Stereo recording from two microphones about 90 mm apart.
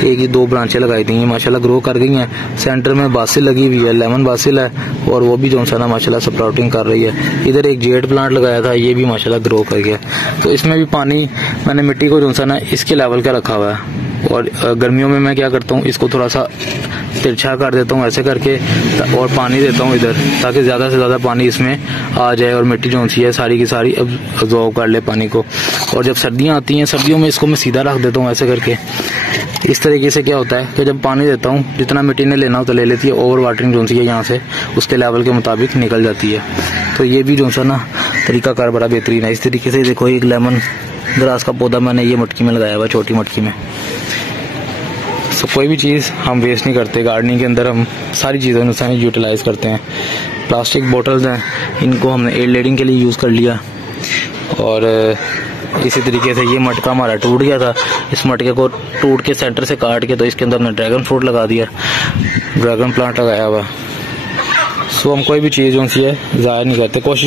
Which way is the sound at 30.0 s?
45° right (ahead or behind).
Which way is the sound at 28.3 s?
15° right (ahead or behind).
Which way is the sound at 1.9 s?
40° right (ahead or behind).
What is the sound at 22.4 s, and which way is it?
Speech, 10° right (ahead or behind).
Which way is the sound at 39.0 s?
35° right (ahead or behind).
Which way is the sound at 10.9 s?
40° right (ahead or behind).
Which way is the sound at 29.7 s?
35° right (ahead or behind).